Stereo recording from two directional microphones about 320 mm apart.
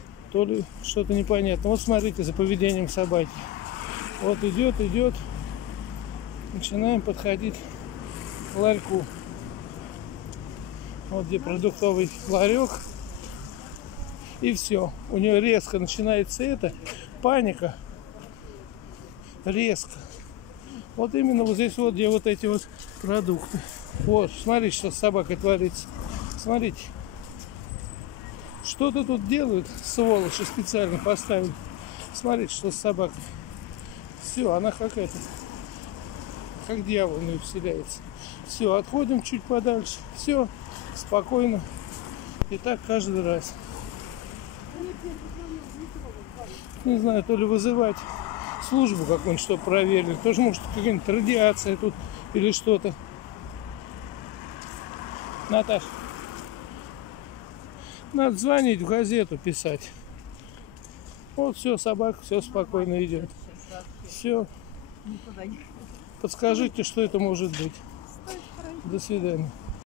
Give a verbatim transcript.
То ли что-то непонятно. Вот смотрите за поведением собаки. Вот идет, идет. Начинаем подходить к ларьку. Вот где продуктовый ларек. И все. У нее резко начинается это. Паника. Резко. Вот именно вот здесь вот, где вот эти вот продукты. Вот, смотрите, что с собакой творится. Смотрите. Что-то тут делают, сволочи специально поставили. Смотрите, что с собакой. Все, она какая-то, как дьявол в нее вселяется. Все, отходим чуть подальше. Все, спокойно. И так каждый раз. Не знаю, то ли вызывать службу какую-нибудь, чтобы проверили. Тоже может какая-нибудь радиация тут или что-то. Наташа. Надо звонить в газету, писать. Вот все, собака, все спокойно идет. Все. Подскажите, что это может быть. До свидания.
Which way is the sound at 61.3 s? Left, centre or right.
Centre.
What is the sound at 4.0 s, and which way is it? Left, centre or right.
Vehicle, left.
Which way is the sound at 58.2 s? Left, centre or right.
Centre.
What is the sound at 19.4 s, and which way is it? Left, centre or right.
Speech, centre.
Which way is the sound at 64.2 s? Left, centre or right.
Centre.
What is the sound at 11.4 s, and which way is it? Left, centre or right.
Speech, centre.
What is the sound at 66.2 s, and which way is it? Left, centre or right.
Speech, centre.